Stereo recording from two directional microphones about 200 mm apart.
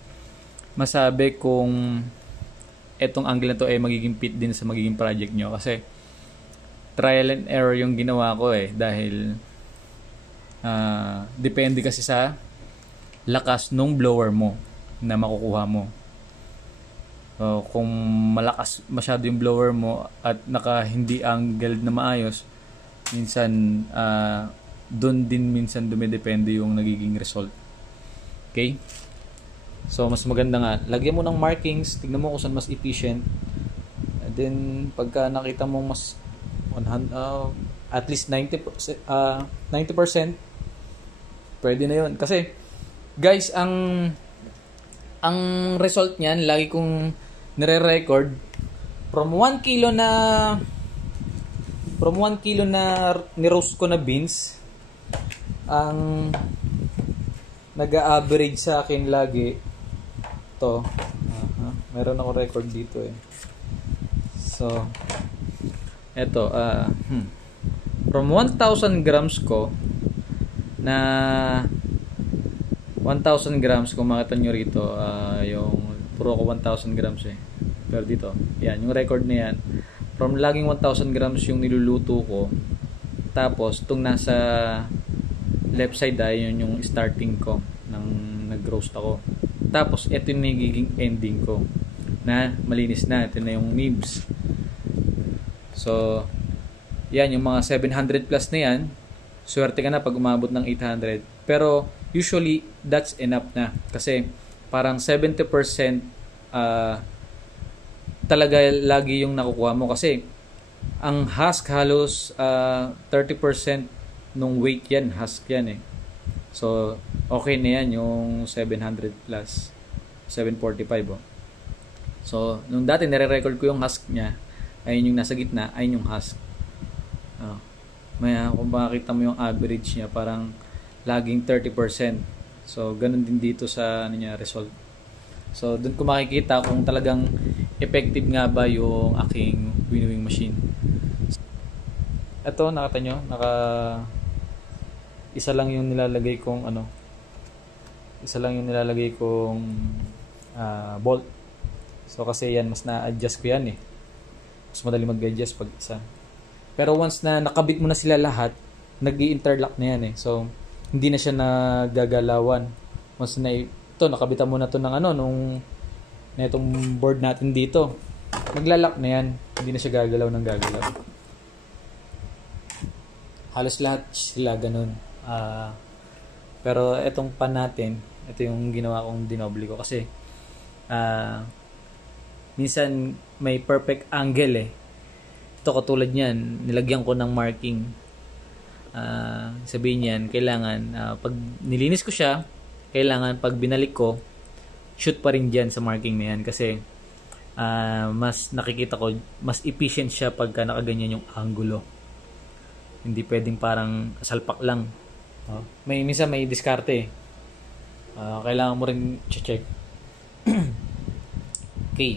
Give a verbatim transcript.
masabi kung etong angle na to ay magiging fit din sa magiging project nyo. Kasi trial and error yung ginawa ko eh. Dahil uh, depende kasi sa lakas nung blower mo na makukuha mo. So, kung malakas masyado yung blower mo at naka hindi angled na maayos, minsan uh, doon din minsan dumidepende yung nagiging result. Okay? So, mas maganda nga, lagyan mo ng markings, tignan mo kung saan mas efficient. And then, pagka nakita mo mas one hundred, uh, at least ninety percent, uh, ninety percent, pwede na yun. Kasi, guys, ang ang result niyan, lagi kong nire-record, from one kilo na from one kilo na ni-roast ko na beans, ang nag-a-average sa akin lagi to, uh-huh. meron ako record dito eh. So eto, uh, hmm. from one thousand grams ko na one thousand grams, kung makita nyo rito, uh, yung puro ko one thousand grams eh, pero dito yan, yung record na yan, from laging one thousand grams yung niluluto ko, tapos itong nasa left side ay yun yung starting ko nang nag-roast ako. Tapos, ito yung nagiging ending ko na malinis na. Ito na yung nibs. So, yan, yung mga seven hundred plus na yan, swerte ka na pag umabot ng eight hundred. Pero, usually, that's enough na. Kasi, parang seventy percent uh, talaga lagi yung nakukuha mo. Kasi, ang husk halos uh, thirty percent nung weight yan, husk yan eh. So, okay na yan yung seven hundred plus seven forty-five oh. So, nung dati nire-record ko yung husk niya, ayun yung nasa gitna, ayun yung husk. Oh. May, kung makikita mo yung average niya, parang laging thirty percent. So, ganun din dito sa ano niya, result. So, dun ko makikita kung talagang effective nga ba yung aking winnowing machine. Ito, nakita nyo, naka isa lang yung nilalagay kong ano isa lang yung nilalagay kong uh, bolt. So kasi yan, mas na-adjust ko yan eh, mas madali mag-adjust pag isa. Pero once na nakabit mo na sila lahat, nag-i-interlock na yan eh, so hindi na siya nagagalawan. Once na ito, nakabitan mo na to ng ano nung na itong board natin dito, maglalak na yan, hindi na siya gagalaw ng gagalaw. Halos lahat sila ganun. Uh, pero itong pan natin, ito yung ginawa kong dinoble ko kasi uh, minsan may perfect angle eh. Ito katulad niyan, nilagyan ko ng marking. Uh, sabihin niyan, kailangan uh, pag nilinis ko siya, kailangan pag binalik ko, shoot pa rin dyan sa marking na yan kasi uh, mas nakikita ko, mas efficient siya pagka nakaganyan yung angulo. Hindi pwedeng parang salpak lang. Oh. May minsan may diskarte eh. Uh, kailangan mo rin check. Okay.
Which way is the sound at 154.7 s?
15° left (ahead or behind).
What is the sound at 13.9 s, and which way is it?
Speech, 5° right (ahead or behind).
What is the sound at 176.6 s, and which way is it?
A man's voice, 5° right (ahead or behind).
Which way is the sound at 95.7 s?
Centre (ahead or behind).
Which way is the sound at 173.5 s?
20° left (ahead or behind).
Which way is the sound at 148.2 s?
10° left (ahead or behind).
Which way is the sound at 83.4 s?
5° left (ahead or behind).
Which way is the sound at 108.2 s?
5° right (ahead or behind).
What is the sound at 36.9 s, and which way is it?
A man's voice, 5° right (ahead or behind).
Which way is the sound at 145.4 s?
10° left (ahead or behind).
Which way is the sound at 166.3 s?
40° left (ahead or behind).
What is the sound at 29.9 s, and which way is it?
Speech, 15° left (ahead or behind).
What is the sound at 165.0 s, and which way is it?
Speech, 15° left (ahead or behind).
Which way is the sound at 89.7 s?
5° left (ahead or behind).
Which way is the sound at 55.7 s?
20° left (ahead or behind).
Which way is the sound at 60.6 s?
20° left (ahead or behind).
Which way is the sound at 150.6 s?
15° left (ahead or behind).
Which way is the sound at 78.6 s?
5° left (ahead or behind).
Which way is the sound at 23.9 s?
15° right (ahead or behind).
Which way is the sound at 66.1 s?
5° left (ahead or behind).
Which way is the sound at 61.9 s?
15° left (ahead or behind).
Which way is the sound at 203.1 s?
10° left (ahead or behind).